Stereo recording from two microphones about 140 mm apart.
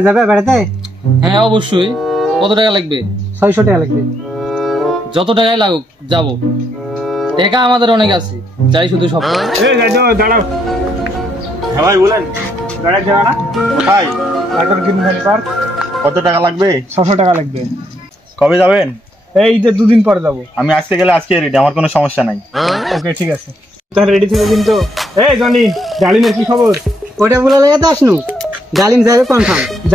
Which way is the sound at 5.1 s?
40° right (ahead or behind).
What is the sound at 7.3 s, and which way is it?
Speech, 35° right (ahead or behind).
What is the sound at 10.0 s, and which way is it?
Speech, 90° right.